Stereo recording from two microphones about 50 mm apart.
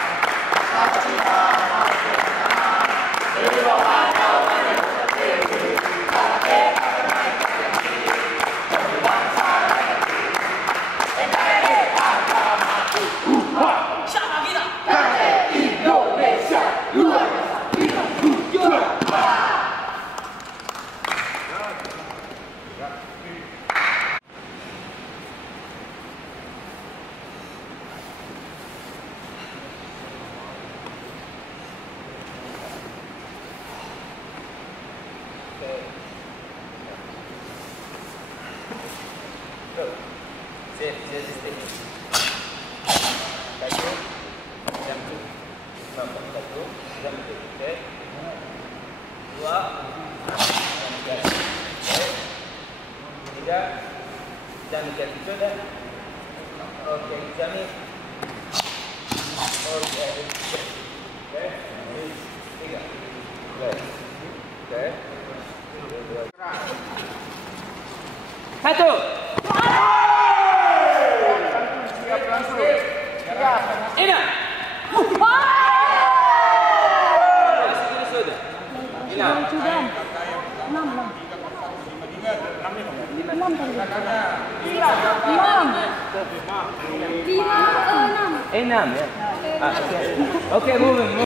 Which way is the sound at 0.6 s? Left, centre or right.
Centre.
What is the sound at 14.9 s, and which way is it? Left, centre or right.
Battle cry, right.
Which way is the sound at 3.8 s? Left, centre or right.
Centre.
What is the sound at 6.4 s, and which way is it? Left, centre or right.
Music, centre.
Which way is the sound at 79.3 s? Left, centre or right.
Centre.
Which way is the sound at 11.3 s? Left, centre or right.
Centre.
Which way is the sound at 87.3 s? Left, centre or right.
Left.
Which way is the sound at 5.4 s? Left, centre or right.
Right.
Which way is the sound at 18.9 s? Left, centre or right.
Centre.